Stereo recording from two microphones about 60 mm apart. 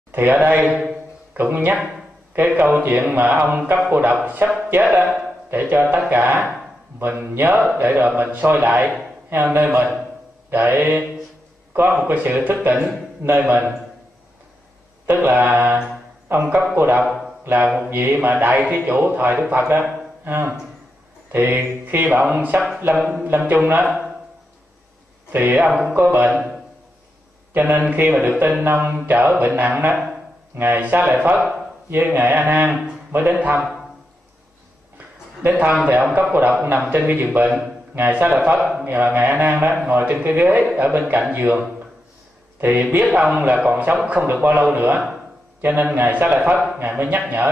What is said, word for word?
Thì ở đây cũng nhắc cái câu chuyện mà ông cấp cô độc sắp chết á, để cho tất cả mình nhớ, để rồi mình soi lại nơi mình, để có một cái sự thức tỉnh nơi mình. Tức là ông cấp cô độc là một vị mà đại thí chủ thời Đức Phật đó. Thì khi mà ông sắp lâm, lâm chung đó, thì ông cũng có bệnh. Cho nên khi mà được tin ông trở bệnh nặng đó, ngài Xá Lợi Phất với ngài A Nan mới đến thăm. Đến thăm thì ông cấp cô độc nằm trên cái giường bệnh, ngài Xá Lợi Phất và ngài A Nan đó ngồi trên cái ghế ở bên cạnh giường. Thì biết ông là còn sống không được bao lâu nữa, cho nên ngài Xá Lợi Phất ngài mới nhắc nhở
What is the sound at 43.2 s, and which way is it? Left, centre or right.
A man's voice, centre.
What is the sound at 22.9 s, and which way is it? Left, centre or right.
Speech, centre.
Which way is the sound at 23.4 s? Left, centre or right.
Right.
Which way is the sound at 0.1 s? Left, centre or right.
Right.